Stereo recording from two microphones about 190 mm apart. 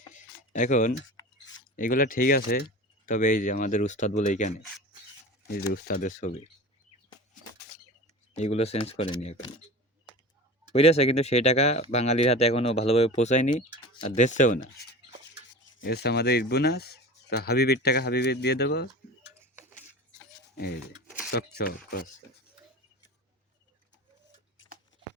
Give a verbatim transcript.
এখন এগুলো ঠিক আছে, তবে এই যে আমাদের উস্তাদ বলে এইখানে এই যে উস্তাদের ছবি, এইগুলো চেঞ্জ করেনি এখন করেছে, কিন্তু সেই টাকা বাঙালির হাতে এখনও ভালোভাবে পৌঁছায়নি আর দেখছেও না। এসে আমাদের ঈদ বোনাস, তো হাবিবের টাকা হাবিবের দিয়ে দেবো। এই যে চকচক করছে।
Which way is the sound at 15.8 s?
60° left (ahead or behind).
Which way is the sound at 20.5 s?
55° left (ahead or behind).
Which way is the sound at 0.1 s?
40° left (ahead or behind).